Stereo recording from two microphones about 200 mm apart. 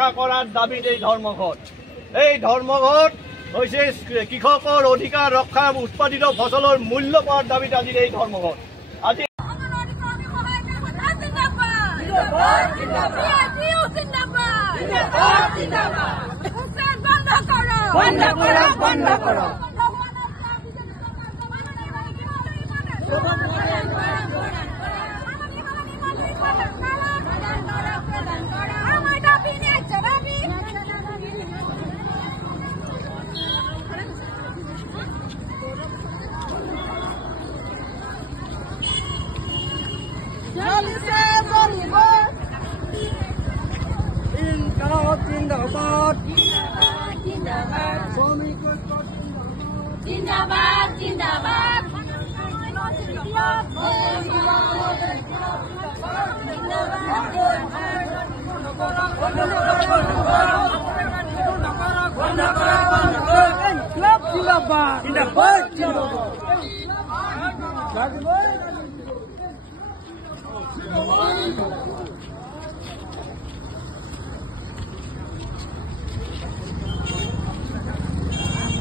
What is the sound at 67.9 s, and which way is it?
Speech, 20° right (ahead or behind).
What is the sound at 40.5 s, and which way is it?
Vehicle, 10° right (ahead or behind).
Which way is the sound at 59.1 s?
10° right (ahead or behind).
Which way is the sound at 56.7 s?
10° right (ahead or behind).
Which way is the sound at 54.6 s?
25° left (ahead or behind).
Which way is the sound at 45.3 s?
10° right (ahead or behind).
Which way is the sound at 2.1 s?
10° right (ahead or behind).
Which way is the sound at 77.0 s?
25° right (ahead or behind).